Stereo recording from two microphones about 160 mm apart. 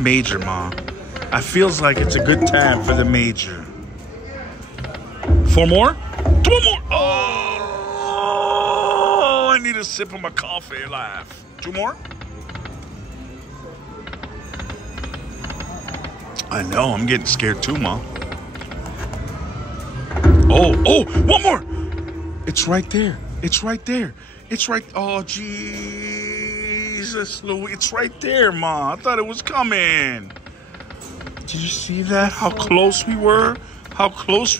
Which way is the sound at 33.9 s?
5° left (ahead or behind).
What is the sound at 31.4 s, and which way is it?
Speech, 45° left (ahead or behind).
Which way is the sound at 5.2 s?
Centre (ahead or behind).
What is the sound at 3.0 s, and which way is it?
A man's voice, 20° left (ahead or behind).